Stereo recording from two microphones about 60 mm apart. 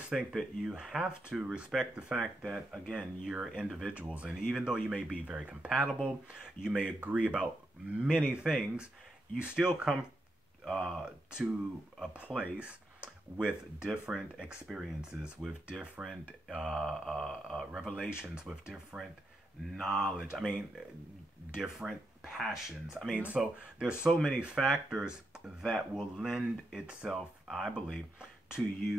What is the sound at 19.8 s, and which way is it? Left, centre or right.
Speech, centre.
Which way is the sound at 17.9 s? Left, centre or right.
Centre.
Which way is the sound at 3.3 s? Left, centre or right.
Centre.